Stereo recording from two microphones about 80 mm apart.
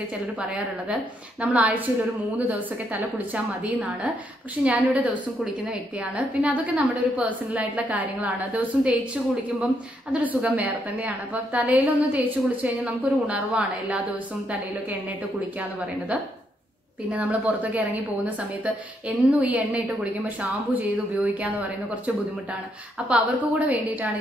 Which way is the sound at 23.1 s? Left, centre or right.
Centre.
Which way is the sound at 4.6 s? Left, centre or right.
Centre.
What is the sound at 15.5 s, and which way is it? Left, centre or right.
A woman's voice, centre.